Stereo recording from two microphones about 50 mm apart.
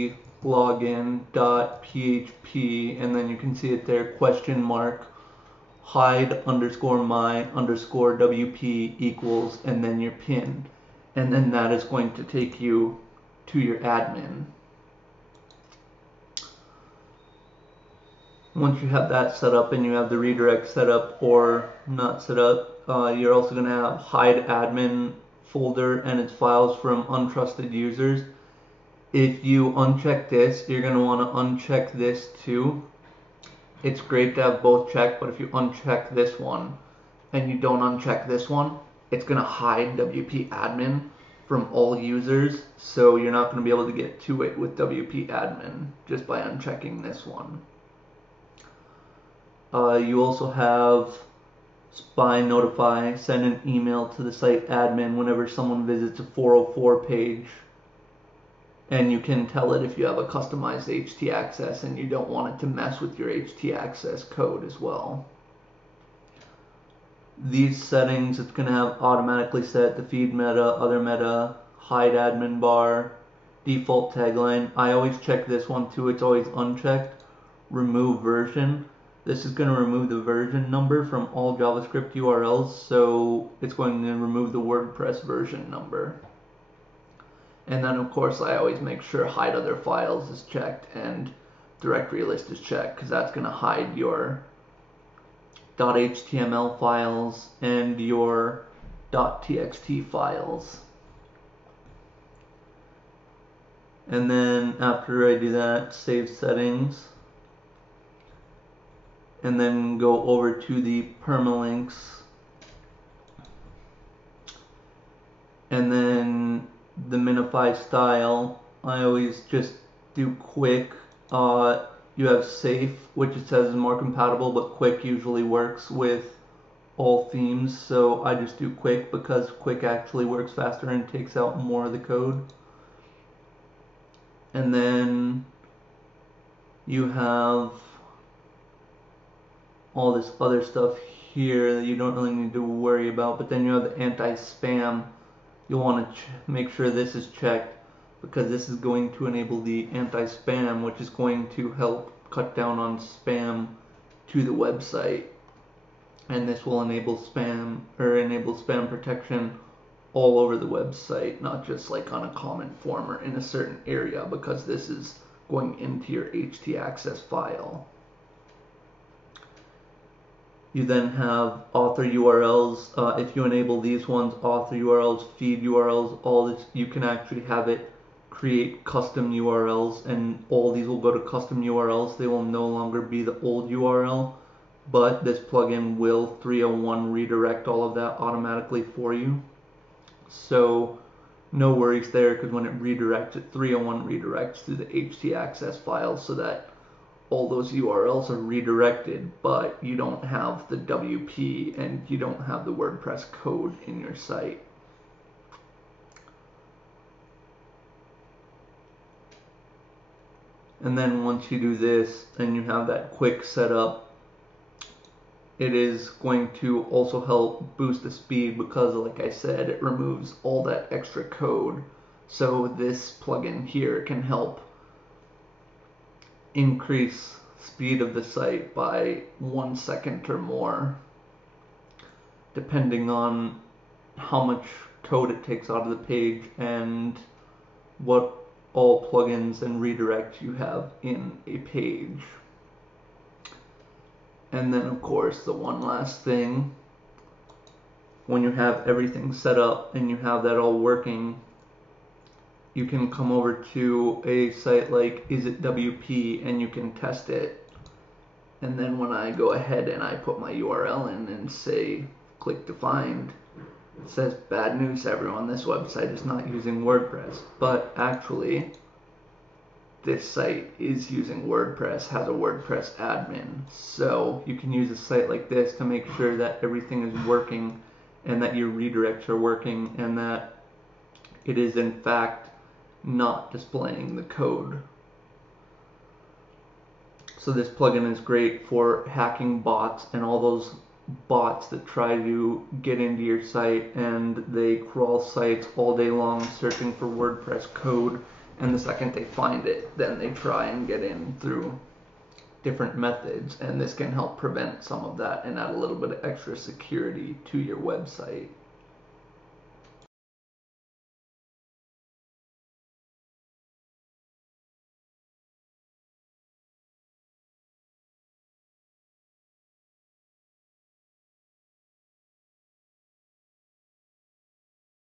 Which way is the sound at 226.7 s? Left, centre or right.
Right.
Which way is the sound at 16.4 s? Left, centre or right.
Right.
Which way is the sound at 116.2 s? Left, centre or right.
Centre.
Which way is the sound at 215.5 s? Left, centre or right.
Right.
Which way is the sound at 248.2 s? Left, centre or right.
Right.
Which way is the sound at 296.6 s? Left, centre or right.
Right.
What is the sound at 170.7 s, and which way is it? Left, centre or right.
Speech, right.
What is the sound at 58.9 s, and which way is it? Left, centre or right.
Speech, right.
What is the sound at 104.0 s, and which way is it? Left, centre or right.
Speech, right.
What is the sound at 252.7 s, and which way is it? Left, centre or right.
Speech, right.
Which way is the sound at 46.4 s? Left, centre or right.
Right.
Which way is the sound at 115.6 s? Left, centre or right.
Right.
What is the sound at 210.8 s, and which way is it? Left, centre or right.
Speech, right.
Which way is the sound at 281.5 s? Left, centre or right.
Right.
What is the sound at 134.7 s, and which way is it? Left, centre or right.
Speech, right.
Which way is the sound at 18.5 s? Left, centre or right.
Right.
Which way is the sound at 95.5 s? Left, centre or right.
Right.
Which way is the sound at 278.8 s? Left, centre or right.
Right.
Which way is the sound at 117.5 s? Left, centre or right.
Right.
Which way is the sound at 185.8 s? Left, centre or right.
Right.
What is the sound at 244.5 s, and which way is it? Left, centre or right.
Speech, right.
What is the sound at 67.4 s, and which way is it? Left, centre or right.
Speech, right.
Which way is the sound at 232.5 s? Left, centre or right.
Right.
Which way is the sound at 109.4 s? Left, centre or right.
Right.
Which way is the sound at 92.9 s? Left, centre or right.
Right.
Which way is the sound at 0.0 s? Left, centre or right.
Right.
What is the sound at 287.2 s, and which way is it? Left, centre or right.
Speech, right.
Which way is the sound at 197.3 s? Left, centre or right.
Right.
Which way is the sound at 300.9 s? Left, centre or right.
Right.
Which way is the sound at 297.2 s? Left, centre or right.
Right.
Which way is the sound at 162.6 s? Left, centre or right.
Right.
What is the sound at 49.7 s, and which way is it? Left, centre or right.
Speech, right.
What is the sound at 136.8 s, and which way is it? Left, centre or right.
Speech, right.